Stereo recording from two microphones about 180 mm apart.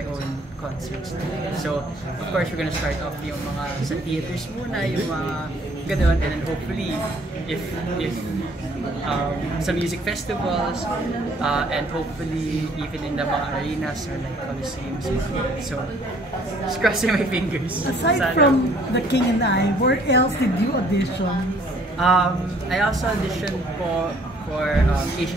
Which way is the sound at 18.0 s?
75° left (ahead or behind).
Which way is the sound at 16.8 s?
Centre (ahead or behind).